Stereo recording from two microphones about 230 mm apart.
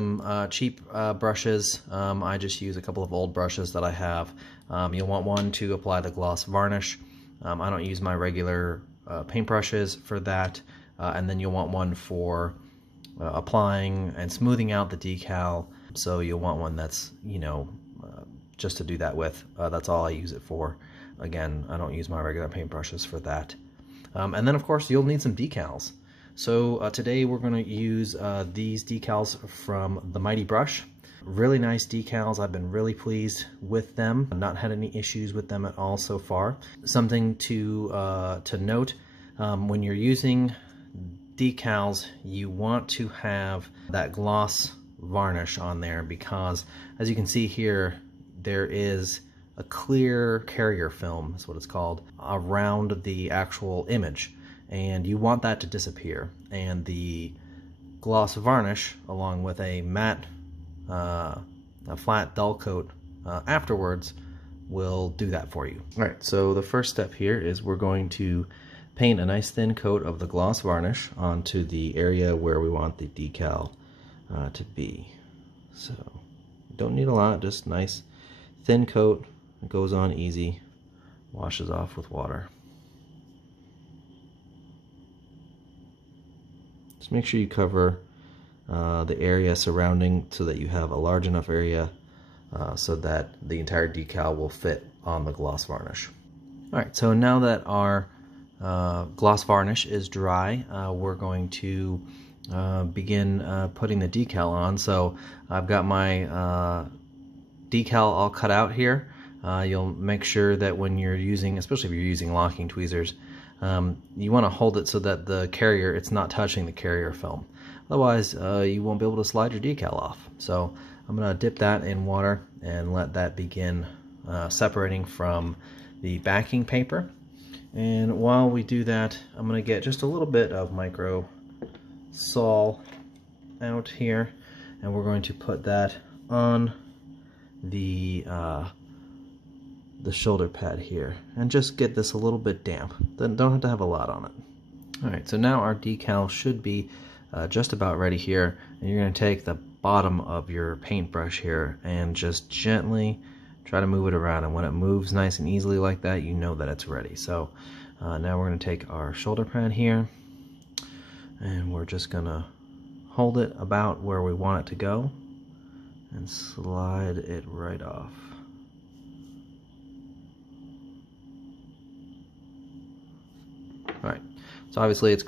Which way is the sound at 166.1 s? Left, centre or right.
Centre.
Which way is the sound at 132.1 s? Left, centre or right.
Centre.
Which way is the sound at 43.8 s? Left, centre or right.
Centre.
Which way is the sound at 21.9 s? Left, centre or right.
Centre.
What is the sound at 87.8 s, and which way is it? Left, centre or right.
Speech, right.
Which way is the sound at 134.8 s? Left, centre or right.
Centre.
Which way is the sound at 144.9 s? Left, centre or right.
Centre.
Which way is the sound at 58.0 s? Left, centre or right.
Centre.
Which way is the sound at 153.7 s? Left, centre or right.
Centre.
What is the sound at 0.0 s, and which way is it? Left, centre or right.
Speech, centre.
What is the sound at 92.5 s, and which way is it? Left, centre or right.
Speech, centre.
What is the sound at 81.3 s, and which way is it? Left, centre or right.
Speech, centre.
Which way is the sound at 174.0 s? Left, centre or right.
Centre.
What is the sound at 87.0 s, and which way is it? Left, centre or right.
Speech, right.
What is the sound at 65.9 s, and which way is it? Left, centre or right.
Speech, centre.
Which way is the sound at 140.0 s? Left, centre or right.
Centre.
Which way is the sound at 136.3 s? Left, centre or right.
Centre.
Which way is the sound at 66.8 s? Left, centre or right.
Centre.